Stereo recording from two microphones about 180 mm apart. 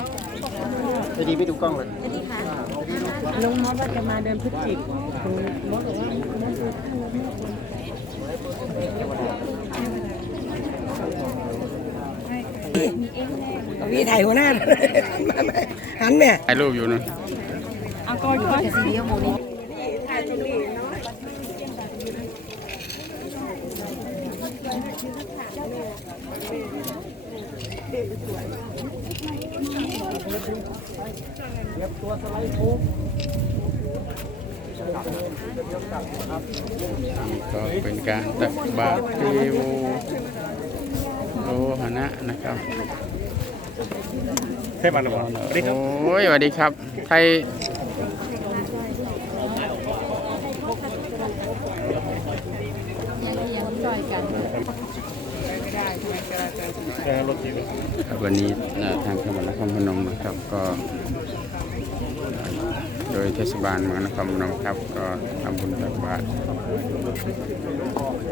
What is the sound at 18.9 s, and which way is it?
Speech, 20° left (ahead or behind).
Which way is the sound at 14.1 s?
60° left (ahead or behind).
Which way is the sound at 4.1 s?
65° right (ahead or behind).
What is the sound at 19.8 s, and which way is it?
Chatter, 65° left (ahead or behind).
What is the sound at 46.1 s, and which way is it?
Speech, centre (ahead or behind).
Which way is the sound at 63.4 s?
Centre (ahead or behind).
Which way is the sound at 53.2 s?
25° right (ahead or behind).